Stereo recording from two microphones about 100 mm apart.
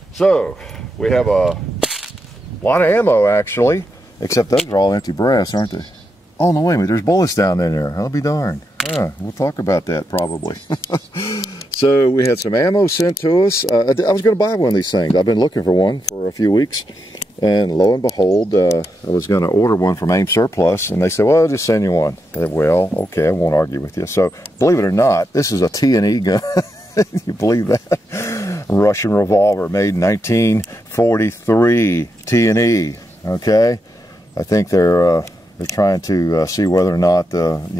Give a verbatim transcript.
So we have a lot of ammo actually, except those are all empty brass, aren't they? Oh no, wait a minute, there's bullets down in there. I'll be darned. Huh, we'll talk about that probably. So we had some ammo sent to us. Uh, I was going to buy one of these things. I've been looking for one for a few weeks. And lo and behold, uh, I was going to order one from Ames Surplus, and they said, well, I'll just send you one. I said, well, okay, I won't argue with you. So, believe it or not, this is a T and E gun. You believe that? Russian revolver made in nineteen forty-three, T and E, okay? I think they're, uh, they're trying to uh, see whether or not, uh,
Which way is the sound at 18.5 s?
30° left (ahead or behind).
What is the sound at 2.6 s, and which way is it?
Speech, 20° left (ahead or behind).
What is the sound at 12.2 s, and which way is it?
Speech, 35° left (ahead or behind).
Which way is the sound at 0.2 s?
5° left (ahead or behind).